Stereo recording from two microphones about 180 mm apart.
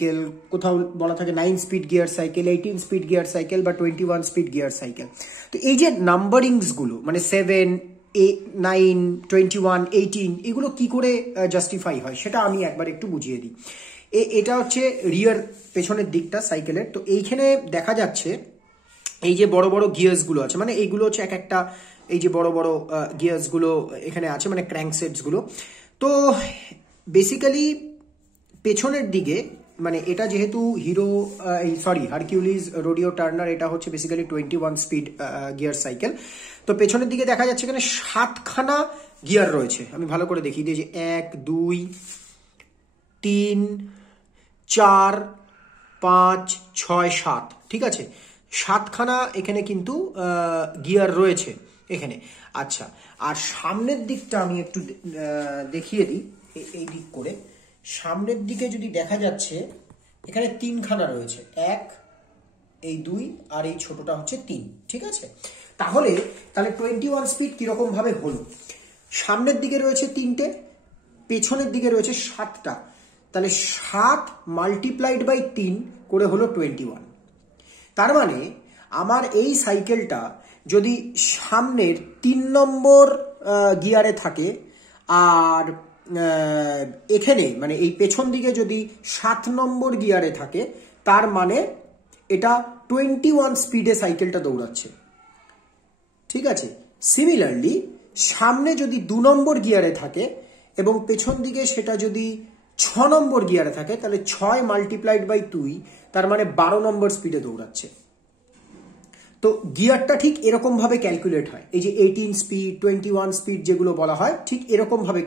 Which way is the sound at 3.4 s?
10° left (ahead or behind).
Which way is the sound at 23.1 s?
Centre (ahead or behind).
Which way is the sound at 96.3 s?
20° left (ahead or behind).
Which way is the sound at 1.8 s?
Centre (ahead or behind).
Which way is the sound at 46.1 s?
Centre (ahead or behind).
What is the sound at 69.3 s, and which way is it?
Speech, 20° left (ahead or behind).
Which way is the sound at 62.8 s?
35° left (ahead or behind).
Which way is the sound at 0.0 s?
20° left (ahead or behind).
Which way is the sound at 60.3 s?
40° left (ahead or behind).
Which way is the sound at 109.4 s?
15° left (ahead or behind).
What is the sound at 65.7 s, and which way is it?
Speech, 15° left (ahead or behind).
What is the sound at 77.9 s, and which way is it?
Speech, 20° left (ahead or behind).